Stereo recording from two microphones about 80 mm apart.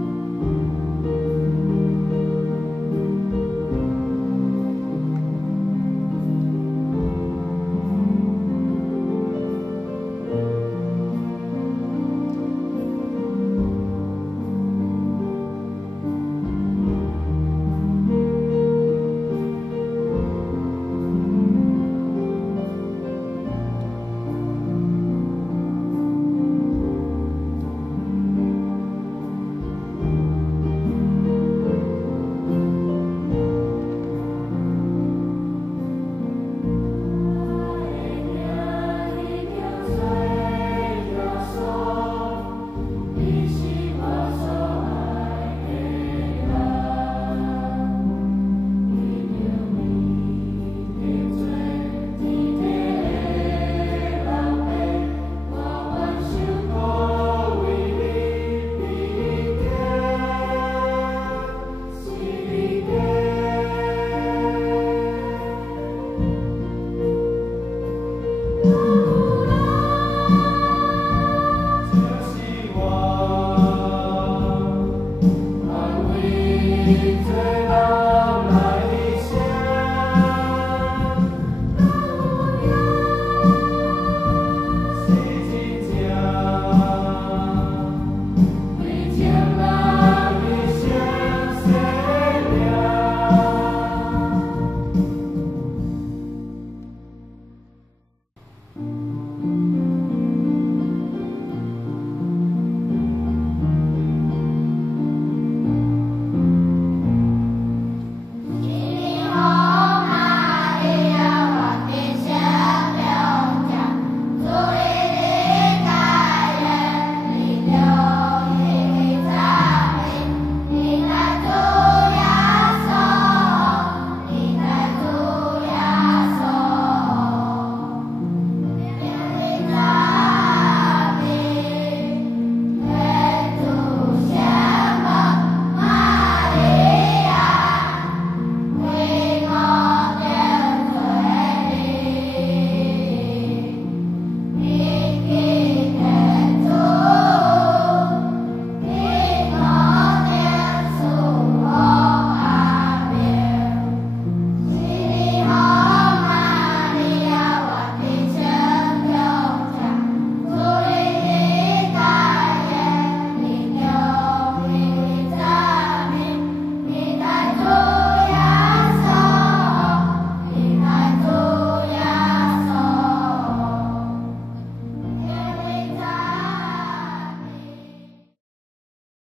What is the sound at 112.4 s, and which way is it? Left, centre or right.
Music, centre.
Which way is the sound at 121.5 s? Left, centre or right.
Centre.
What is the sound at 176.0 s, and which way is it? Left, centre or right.
Music, right.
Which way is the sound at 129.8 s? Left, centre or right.
Right.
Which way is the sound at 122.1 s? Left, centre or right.
Right.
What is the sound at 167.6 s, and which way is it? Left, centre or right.
Music, right.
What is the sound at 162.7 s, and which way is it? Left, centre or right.
Music, left.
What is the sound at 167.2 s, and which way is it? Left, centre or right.
Music, right.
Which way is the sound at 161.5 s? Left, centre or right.
Right.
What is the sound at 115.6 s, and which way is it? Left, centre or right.
Music, right.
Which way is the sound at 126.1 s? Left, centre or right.
Centre.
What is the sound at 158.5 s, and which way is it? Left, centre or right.
Music, centre.